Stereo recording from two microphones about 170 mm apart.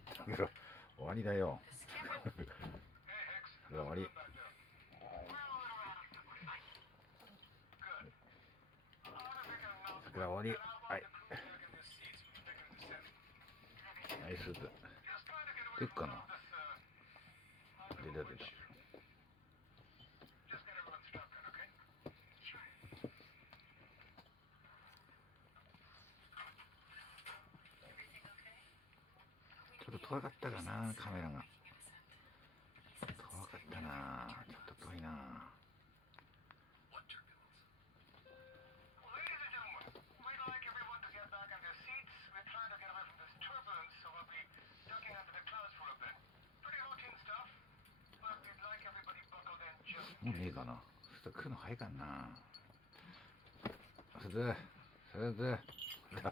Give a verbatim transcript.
그래서終わりだよ。終わり。桜終わり。はい。ナイススープ。出っかな。出た出た。ちょっと遠かったかな、カメラが。遠かったな、ちょっと遠いな。もうねえかな。そしたら来るの早いかな。すず、すず。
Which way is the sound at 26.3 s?
40° left (ahead or behind).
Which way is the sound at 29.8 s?
Centre (ahead or behind).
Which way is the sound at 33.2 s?
Centre (ahead or behind).